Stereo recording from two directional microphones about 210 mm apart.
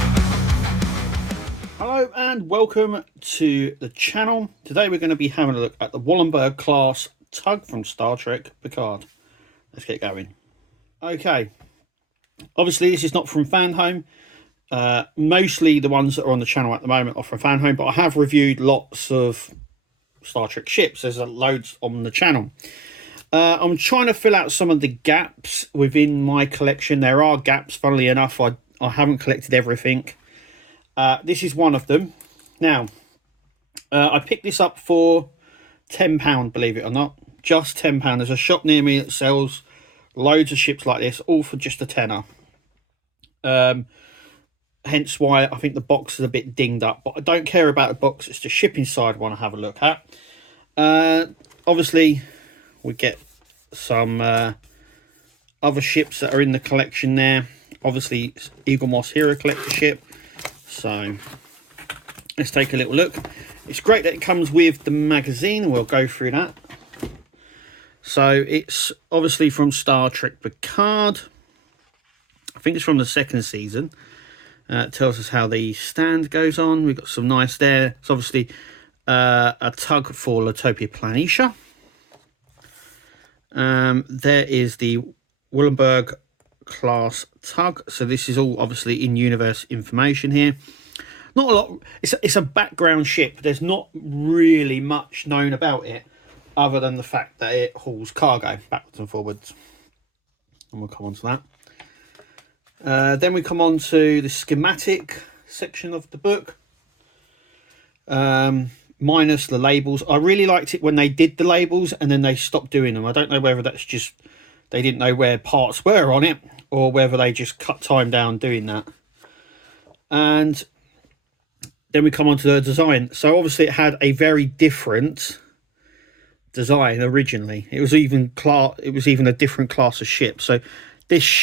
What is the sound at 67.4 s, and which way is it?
Speech, 40° right (ahead or behind).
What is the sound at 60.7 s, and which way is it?
Speech, 40° right (ahead or behind).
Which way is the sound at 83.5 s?
55° right (ahead or behind).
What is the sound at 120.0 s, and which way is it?
Speech, 45° right (ahead or behind).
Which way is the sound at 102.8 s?
45° right (ahead or behind).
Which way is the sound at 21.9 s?
45° right (ahead or behind).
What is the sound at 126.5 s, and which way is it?
Speech, 40° right (ahead or behind).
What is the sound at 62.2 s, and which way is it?
Speech, 40° right (ahead or behind).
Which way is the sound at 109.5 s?
45° right (ahead or behind).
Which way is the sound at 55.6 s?
45° right (ahead or behind).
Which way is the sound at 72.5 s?
50° right (ahead or behind).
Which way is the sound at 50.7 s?
45° right (ahead or behind).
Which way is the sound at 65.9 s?
35° right (ahead or behind).